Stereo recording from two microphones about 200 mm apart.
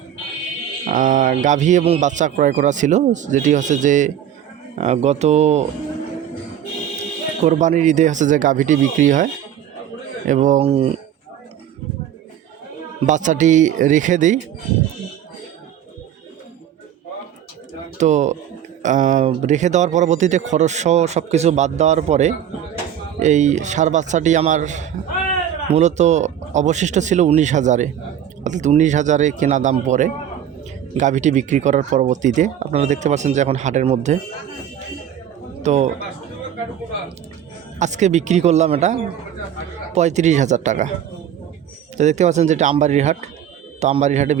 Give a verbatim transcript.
গাভী এবং বাচ্চা ক্রয় করা ছিল, যেটি হচ্ছে যে গত কোরবানির ঈদে হচ্ছে যে গাভীটি বিক্রি হয় এবং বাচ্চাটি রেখে দিই। তো রেখে দেওয়ার পরবর্তীতে খরচ সহ সব কিছু বাদ দেওয়ার পরে এই ষাঁড় বাচ্চাটি আমার মূলত অবশিষ্ট ছিল উনিশ হাজারে, অর্থাৎ উনিশ হাজারে কেনা দাম পরে গাভীটি বিক্রি করার পরবর্তীতে আপনারা দেখতে পাচ্ছেন যে এখন হাটের মধ্যে। তো আজকে বিক্রি করলাম এটা পঁয়ত্রিশ হাজার টাকা। তো দেখতে পাচ্ছেন যে এটা আমবাড়ির হাট। তো আমবাড়ির হাটে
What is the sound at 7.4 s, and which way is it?
Speech, 35° right (ahead or behind).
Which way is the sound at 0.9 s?
40° right (ahead or behind).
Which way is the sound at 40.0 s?
35° right (ahead or behind).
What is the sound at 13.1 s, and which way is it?
Speech, 40° right (ahead or behind).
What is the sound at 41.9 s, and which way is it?
Speech, 35° right (ahead or behind).